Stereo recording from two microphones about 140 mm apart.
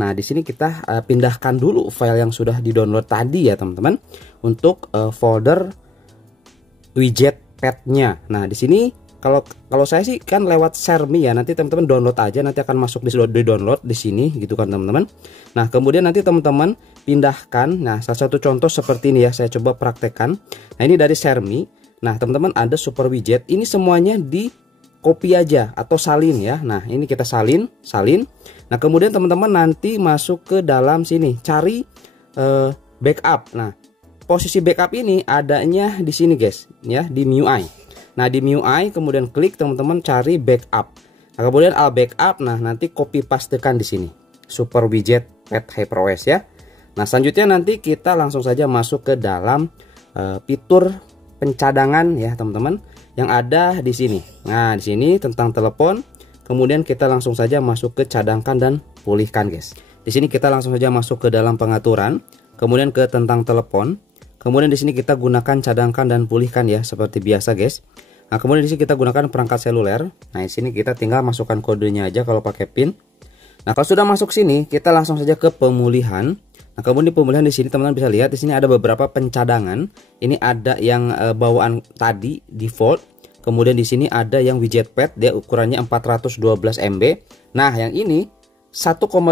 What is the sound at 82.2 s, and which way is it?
Speech, 60° left (ahead or behind).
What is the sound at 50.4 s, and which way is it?
Speech, 45° left (ahead or behind).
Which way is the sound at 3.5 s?
55° left (ahead or behind).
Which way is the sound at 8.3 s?
55° left (ahead or behind).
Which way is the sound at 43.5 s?
30° left (ahead or behind).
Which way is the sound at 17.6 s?
65° left (ahead or behind).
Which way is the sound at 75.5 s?
65° left (ahead or behind).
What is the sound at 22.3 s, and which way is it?
Speech, 50° left (ahead or behind).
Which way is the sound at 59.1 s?
25° left (ahead or behind).